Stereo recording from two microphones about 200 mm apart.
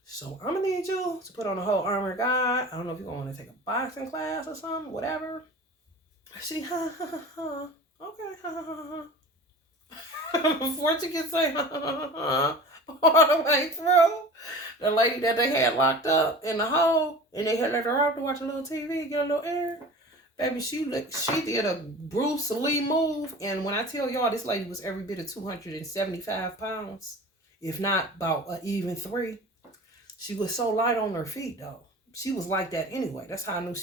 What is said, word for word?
So I'm gonna need you to put on the whole armor of God. I don't know if you're gonna want to take a boxing class or something, whatever. She, ha, ha, ha, ha. Okay, ha, ha, ha, ha. Before she can say, ha, ha, ha, ha, all the way through, the lady that they had locked up in the hole, and they had let her out to watch a little T V, get a little air. Baby, she looked, she did a Bruce Lee move, and when I tell y'all, this lady was every bit of two hundred seventy-five pounds, if not about uh, even three. She was so light on her feet, though. She was like that anyway. That's how I knew she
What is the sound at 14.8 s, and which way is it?
Speech, 20° left (ahead or behind).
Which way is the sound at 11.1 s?
20° left (ahead or behind).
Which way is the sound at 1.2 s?
15° left (ahead or behind).